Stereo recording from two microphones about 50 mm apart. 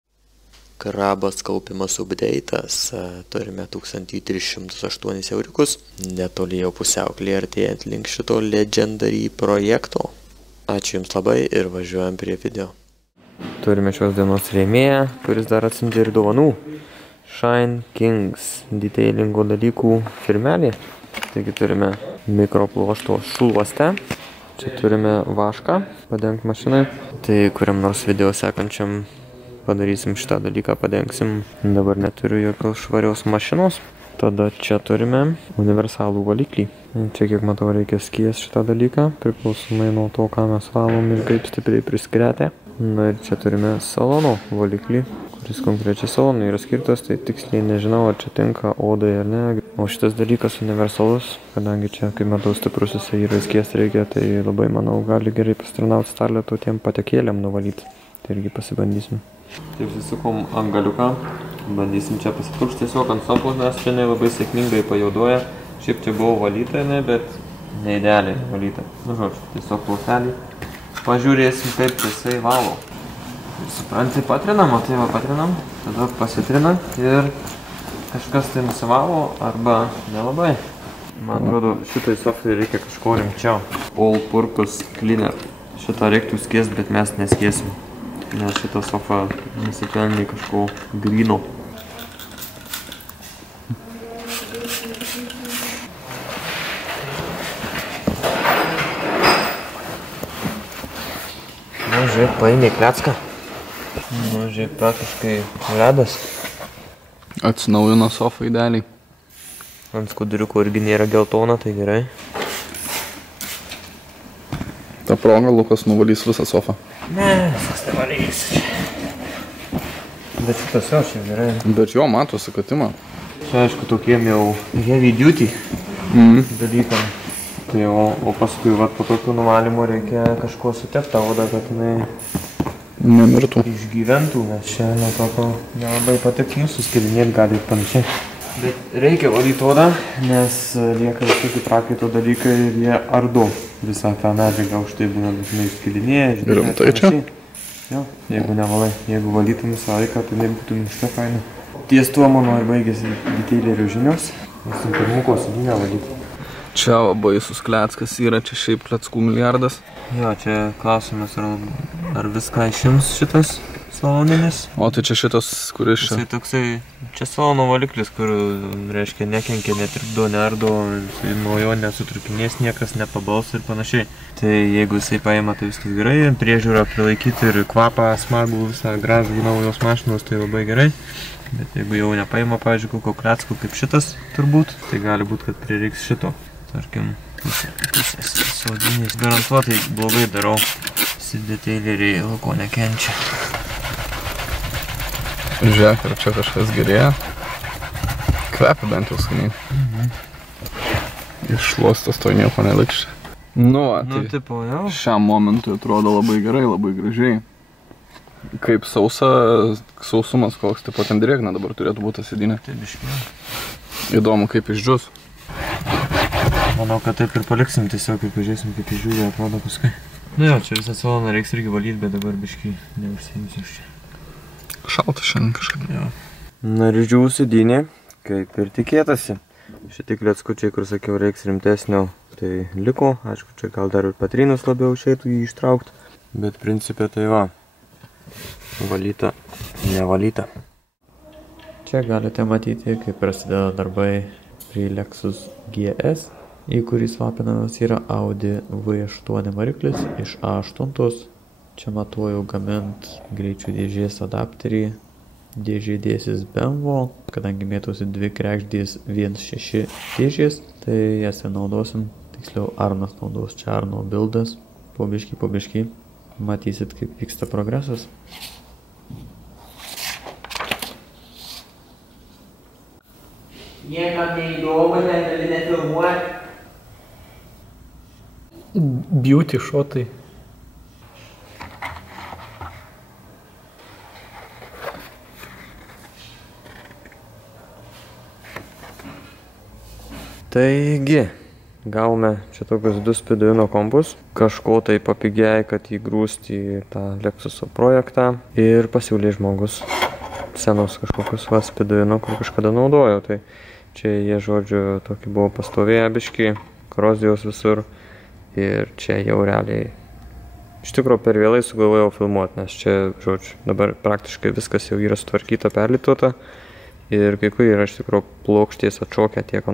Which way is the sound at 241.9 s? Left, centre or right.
Right.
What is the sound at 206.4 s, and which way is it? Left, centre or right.
Speech, left.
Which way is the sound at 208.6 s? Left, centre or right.
Left.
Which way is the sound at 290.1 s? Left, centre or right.
Centre.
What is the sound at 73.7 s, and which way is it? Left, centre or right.
Speech, centre.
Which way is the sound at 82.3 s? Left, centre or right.
Centre.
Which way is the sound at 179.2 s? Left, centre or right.
Centre.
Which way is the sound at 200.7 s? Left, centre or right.
Centre.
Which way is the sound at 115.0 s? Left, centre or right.
Centre.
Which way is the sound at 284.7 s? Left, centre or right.
Left.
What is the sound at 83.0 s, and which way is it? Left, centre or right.
Speech, centre.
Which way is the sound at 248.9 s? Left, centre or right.
Right.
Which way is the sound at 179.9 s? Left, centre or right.
Centre.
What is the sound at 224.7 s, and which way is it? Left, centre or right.
Speech, centre.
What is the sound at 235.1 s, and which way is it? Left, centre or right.
Speech, left.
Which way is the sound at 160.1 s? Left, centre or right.
Centre.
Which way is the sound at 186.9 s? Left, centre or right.
Centre.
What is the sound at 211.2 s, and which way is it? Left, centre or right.
Speech, centre.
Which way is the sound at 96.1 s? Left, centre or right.
Centre.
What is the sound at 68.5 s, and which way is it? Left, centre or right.
Speech, centre.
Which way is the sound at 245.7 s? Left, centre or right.
Right.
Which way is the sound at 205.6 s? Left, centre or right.
Left.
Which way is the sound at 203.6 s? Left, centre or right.
Right.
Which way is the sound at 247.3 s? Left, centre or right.
Right.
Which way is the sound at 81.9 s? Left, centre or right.
Left.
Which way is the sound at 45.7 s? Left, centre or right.
Centre.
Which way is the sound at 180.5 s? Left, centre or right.
Centre.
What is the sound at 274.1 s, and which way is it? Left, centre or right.
Speech, centre.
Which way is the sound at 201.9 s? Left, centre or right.
Right.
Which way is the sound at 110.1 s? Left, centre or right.
Centre.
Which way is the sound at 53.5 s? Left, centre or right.
Centre.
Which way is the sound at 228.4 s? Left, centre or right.
Centre.